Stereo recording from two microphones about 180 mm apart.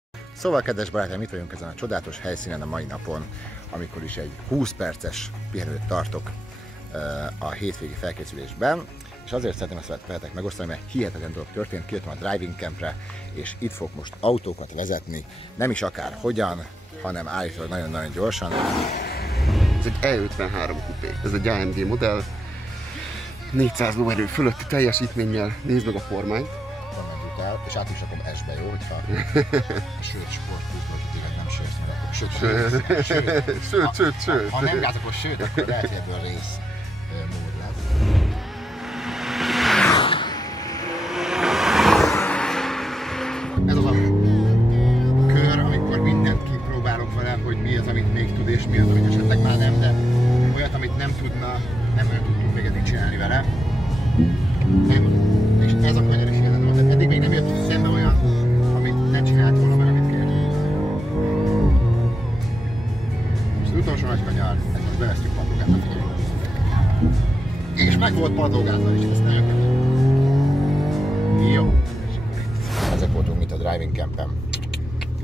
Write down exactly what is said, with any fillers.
Szóval, kedves barátaim, itt vagyunk ezen a csodálatos helyszínen a mai napon, amikor is egy húsz perces pihenőt tartok a hétvégi felkészülésben. És azért szeretném ezt veletek megosztani, mert hihetetlen dolog történt, kijöttem a driving campre, és itt fogok most autókat vezetni, nem is akár hogyan, hanem állítólag nagyon-nagyon gyorsan. Ez egy E ötvenhárom kupé, ez egy á em gé modell, négyszáz lóerő fölötti teljesítménnyel, nézd meg a formányt. El, és át is rakom S-be, jó, hogyha sőt, sport pluszban, hogy téged nem sőt, mert akkor sőt, sőt, sőt, sőt, sőt, sőt. Ha, ha nem gáz, akkor sőt, akkor lehet, hogy ebből rész mód lesz. Ez az a kör, amikor mindent kipróbálok vele, hogy mi az, amit még tud, és mi az, amit esetleg már nem, de olyat, amit nem tudna, nem olyan tudtunk még eddig csinálni vele. Nem. És ez a kanyar is jelent volt, eddig még nem jött szembe olyan, amit ne csinált volna meg, amit kért. Most az utolsó nagy kanyar, ezt most bevesztjük padlógázzal, figyeljük. És meg volt padlógázzal is, ez nagyon kemény. Jó. Ezek voltunk, mint a driving campen.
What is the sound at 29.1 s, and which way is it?
Speech, 5° right (ahead or behind).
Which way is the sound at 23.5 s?
10° left (ahead or behind).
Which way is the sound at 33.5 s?
Centre (ahead or behind).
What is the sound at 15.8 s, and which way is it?
Speech, centre (ahead or behind).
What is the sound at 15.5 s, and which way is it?
A man's voice, 15° left (ahead or behind).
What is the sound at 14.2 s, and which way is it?
Speech, 35° left (ahead or behind).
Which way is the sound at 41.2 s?
5° right (ahead or behind).